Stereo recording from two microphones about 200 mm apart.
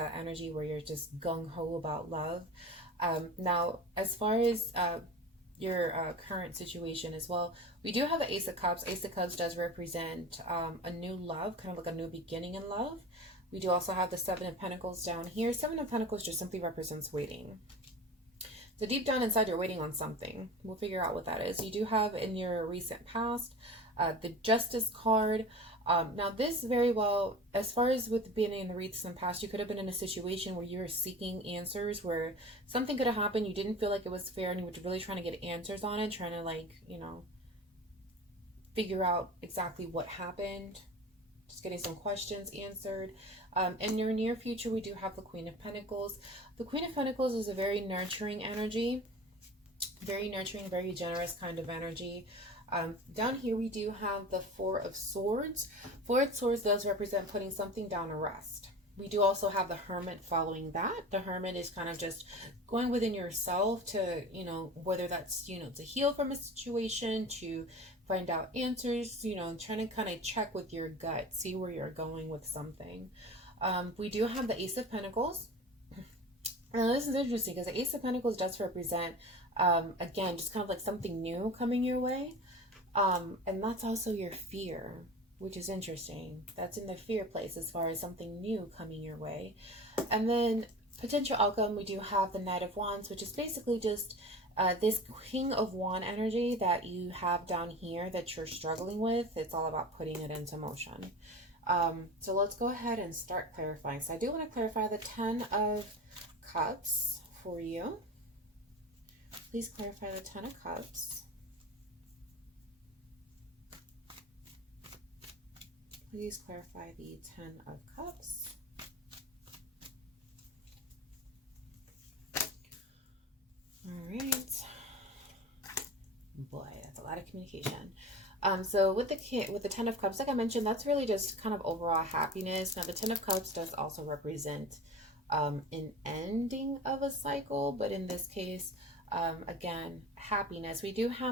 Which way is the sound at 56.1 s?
35° right (ahead or behind).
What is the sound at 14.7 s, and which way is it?
Speech, 30° right (ahead or behind).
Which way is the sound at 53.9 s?
40° right (ahead or behind).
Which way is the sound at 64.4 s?
35° right (ahead or behind).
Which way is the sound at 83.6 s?
35° right (ahead or behind).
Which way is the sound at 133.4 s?
35° right (ahead or behind).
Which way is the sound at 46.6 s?
25° right (ahead or behind).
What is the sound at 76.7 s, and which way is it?
A woman's voice, 30° right (ahead or behind).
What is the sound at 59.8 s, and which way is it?
A woman's voice, 35° right (ahead or behind).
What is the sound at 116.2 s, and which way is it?
Speech, 40° right (ahead or behind).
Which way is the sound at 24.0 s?
25° right (ahead or behind).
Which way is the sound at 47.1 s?
25° right (ahead or behind).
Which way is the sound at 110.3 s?
40° right (ahead or behind).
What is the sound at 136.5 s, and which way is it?
Speech, 35° right (ahead or behind).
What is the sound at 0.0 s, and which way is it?
Speech, 25° right (ahead or behind).